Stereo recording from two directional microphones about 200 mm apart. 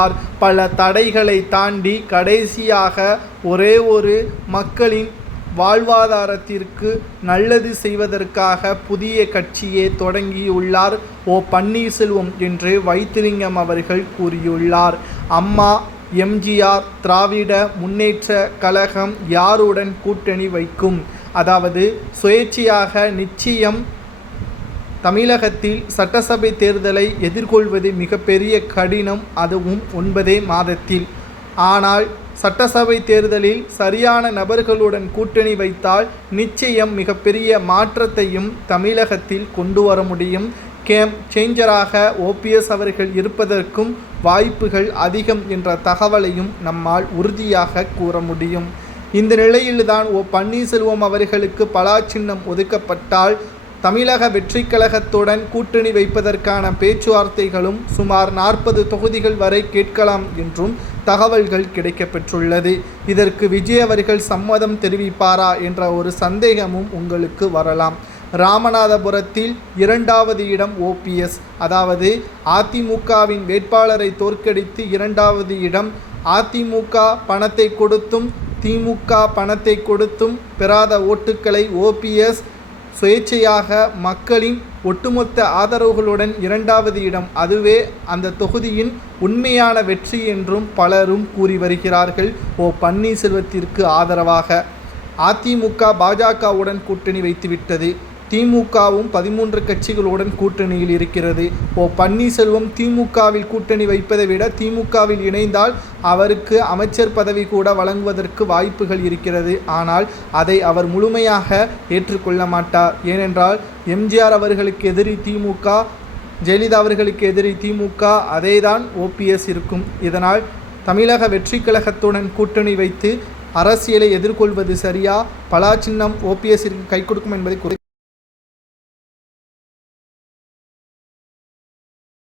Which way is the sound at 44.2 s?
10° left (ahead or behind).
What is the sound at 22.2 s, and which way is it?
Speech, 10° left (ahead or behind).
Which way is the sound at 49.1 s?
15° left (ahead or behind).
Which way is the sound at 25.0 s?
10° left (ahead or behind).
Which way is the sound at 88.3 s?
10° left (ahead or behind).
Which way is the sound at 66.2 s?
15° left (ahead or behind).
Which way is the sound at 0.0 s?
10° left (ahead or behind).